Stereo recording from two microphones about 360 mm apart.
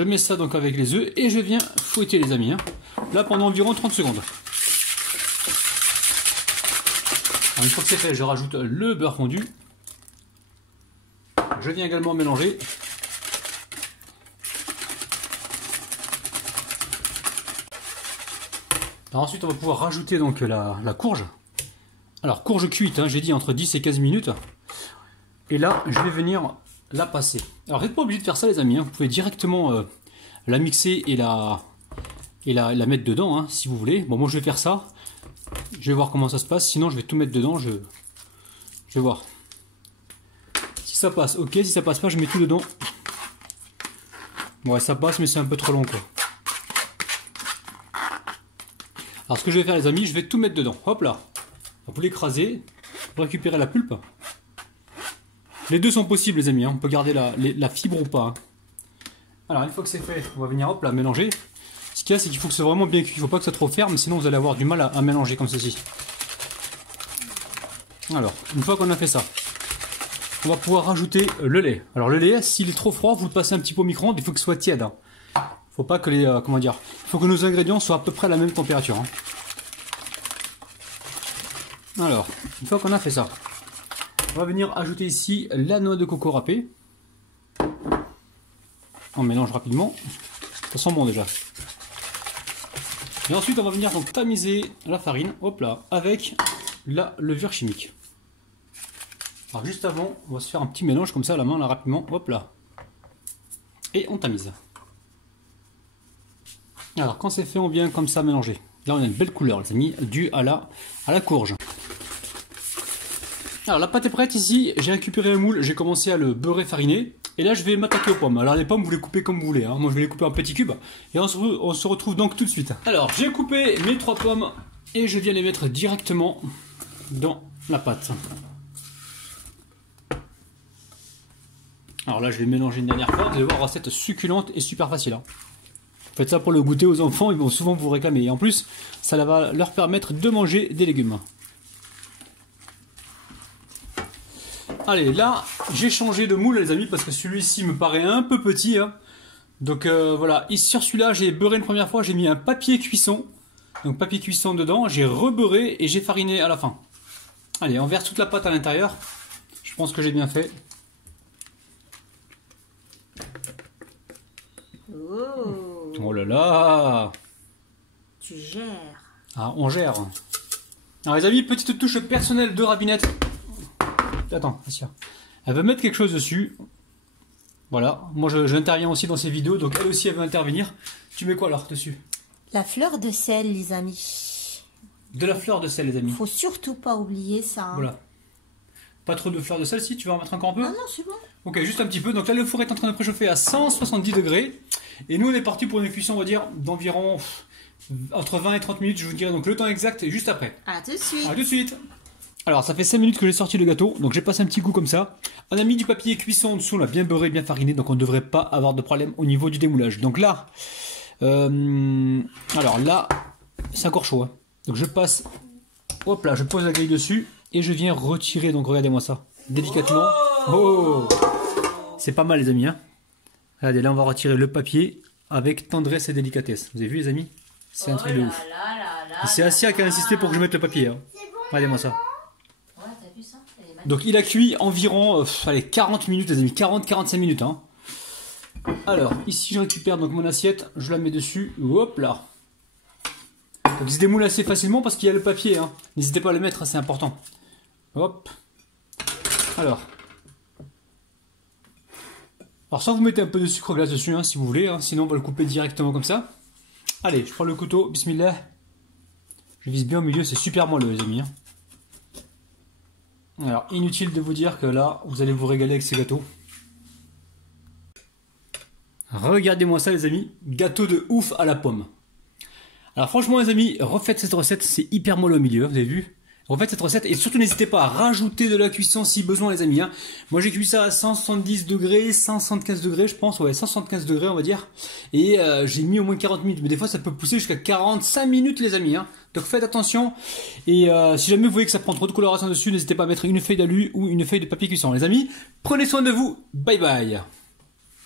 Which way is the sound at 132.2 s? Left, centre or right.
Centre.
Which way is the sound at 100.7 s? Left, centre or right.
Centre.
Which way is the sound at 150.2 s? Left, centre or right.
Centre.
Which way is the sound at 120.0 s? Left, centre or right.
Left.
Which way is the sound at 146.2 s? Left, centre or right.
Left.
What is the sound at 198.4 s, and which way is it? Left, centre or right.
A woman's voice, centre.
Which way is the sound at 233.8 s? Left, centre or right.
Centre.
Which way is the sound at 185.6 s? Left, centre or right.
Centre.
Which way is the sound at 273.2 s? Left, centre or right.
Centre.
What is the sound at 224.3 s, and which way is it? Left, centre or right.
Speech, left.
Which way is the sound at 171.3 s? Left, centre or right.
Left.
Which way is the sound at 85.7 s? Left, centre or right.
Left.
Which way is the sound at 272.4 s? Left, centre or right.
Centre.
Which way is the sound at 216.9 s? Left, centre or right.
Centre.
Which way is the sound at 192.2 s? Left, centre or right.
Centre.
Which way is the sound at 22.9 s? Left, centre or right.
Centre.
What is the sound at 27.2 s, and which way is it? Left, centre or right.
Speech, centre.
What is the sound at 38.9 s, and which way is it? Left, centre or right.
Speech, left.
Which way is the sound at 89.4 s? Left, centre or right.
Left.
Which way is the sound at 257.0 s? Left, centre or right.
Left.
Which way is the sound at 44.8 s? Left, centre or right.
Centre.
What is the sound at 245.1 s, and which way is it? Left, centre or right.
Speech, left.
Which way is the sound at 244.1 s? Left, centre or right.
Centre.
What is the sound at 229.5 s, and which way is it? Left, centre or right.
Speech, left.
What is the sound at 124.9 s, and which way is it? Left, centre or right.
Speech, centre.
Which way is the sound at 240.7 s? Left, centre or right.
Left.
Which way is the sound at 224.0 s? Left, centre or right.
Left.